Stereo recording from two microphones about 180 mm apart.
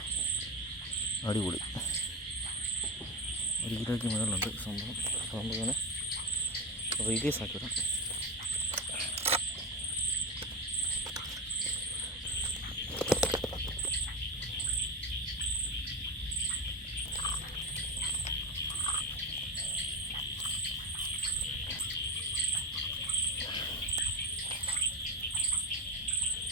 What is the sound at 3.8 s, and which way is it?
Speech, 10° left (ahead or behind).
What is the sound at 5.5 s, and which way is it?
Speech, 5° right (ahead or behind).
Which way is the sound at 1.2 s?
20° left (ahead or behind).